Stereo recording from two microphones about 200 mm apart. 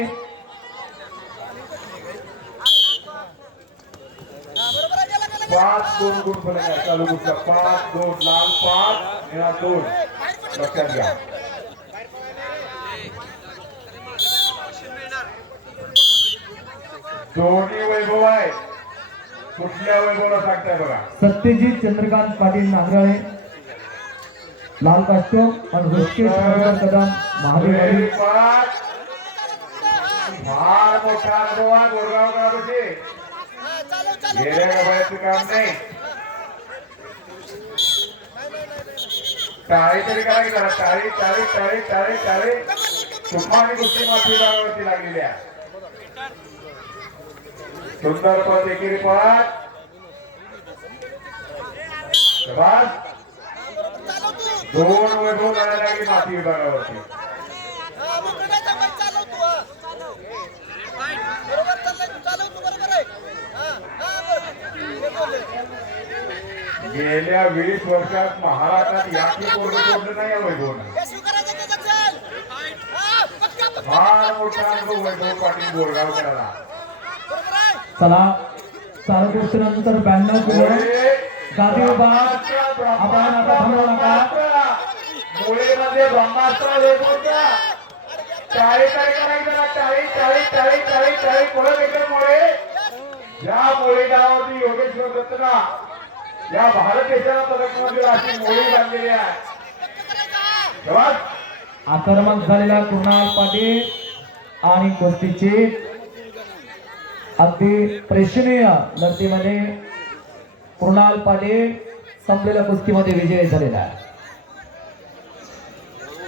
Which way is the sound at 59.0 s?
50° left (ahead or behind).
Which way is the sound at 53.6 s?
50° left (ahead or behind).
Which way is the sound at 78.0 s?
55° right (ahead or behind).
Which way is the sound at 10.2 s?
55° left (ahead or behind).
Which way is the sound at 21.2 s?
60° right (ahead or behind).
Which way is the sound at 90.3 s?
45° left (ahead or behind).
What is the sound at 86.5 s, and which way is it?
Speech, 45° left (ahead or behind).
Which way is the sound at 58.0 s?
50° left (ahead or behind).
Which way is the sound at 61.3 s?
50° left (ahead or behind).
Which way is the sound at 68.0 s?
55° left (ahead or behind).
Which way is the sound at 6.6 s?
50° left (ahead or behind).